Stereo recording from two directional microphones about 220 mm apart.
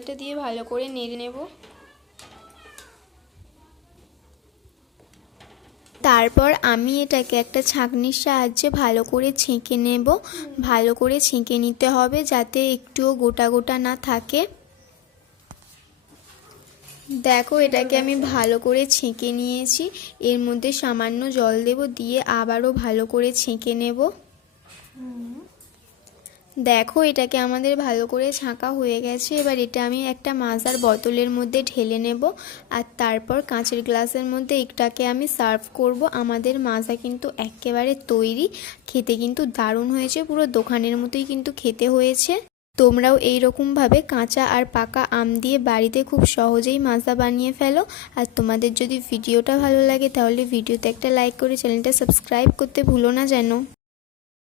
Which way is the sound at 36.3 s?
45° left (ahead or behind).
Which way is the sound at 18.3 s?
45° left (ahead or behind).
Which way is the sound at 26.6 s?
45° left (ahead or behind).